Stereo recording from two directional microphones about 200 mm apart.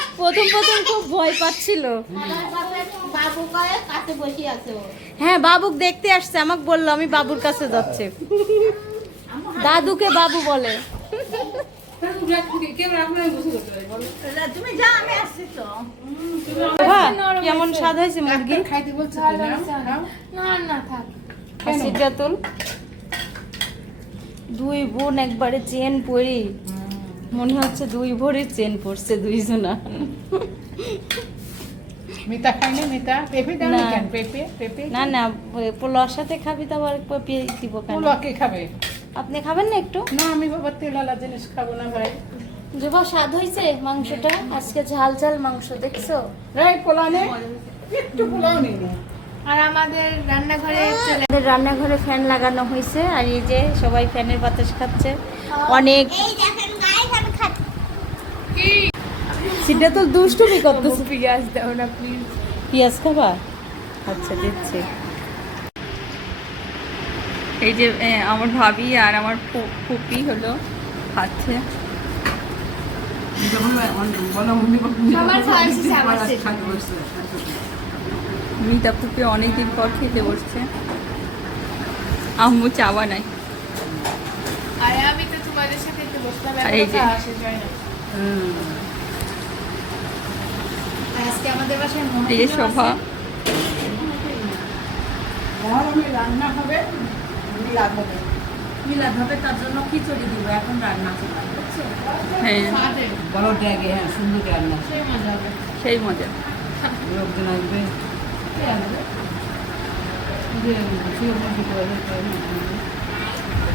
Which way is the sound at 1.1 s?
20° right (ahead or behind).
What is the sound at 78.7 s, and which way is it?
A woman's voice, 15° left (ahead or behind).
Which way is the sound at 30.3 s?
Centre (ahead or behind).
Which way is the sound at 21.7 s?
5° left (ahead or behind).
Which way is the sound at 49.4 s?
25° right (ahead or behind).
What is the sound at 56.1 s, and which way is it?
Children playing, 30° left (ahead or behind).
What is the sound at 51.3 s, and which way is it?
A woman's voice, 10° left (ahead or behind).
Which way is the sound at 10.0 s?
5° right (ahead or behind).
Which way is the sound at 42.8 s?
30° left (ahead or behind).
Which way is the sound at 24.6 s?
Centre (ahead or behind).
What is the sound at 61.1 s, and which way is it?
A woman's voice, 10° right (ahead or behind).